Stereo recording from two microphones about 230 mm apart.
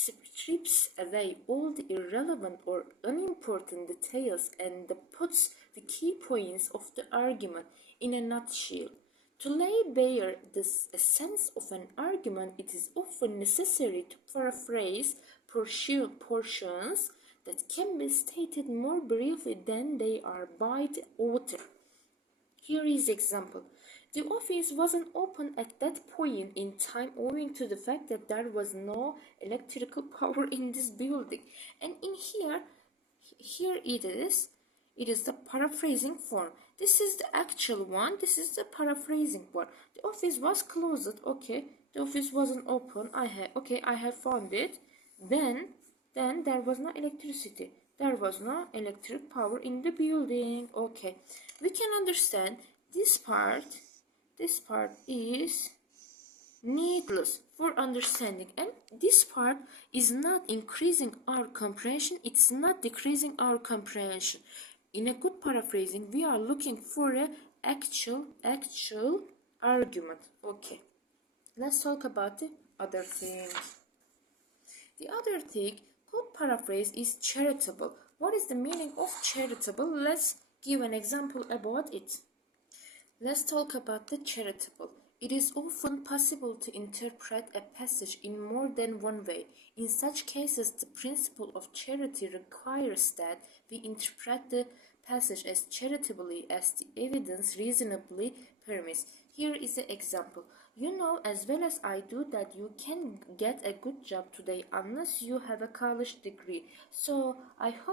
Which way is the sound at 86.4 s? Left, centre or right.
Left.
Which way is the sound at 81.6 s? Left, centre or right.
Left.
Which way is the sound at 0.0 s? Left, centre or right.
Left.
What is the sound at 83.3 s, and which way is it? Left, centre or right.
A woman's voice, left.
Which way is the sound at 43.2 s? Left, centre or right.
Left.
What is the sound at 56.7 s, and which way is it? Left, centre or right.
Speech, left.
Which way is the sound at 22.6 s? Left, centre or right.
Left.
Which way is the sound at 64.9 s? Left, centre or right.
Left.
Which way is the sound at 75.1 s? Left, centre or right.
Left.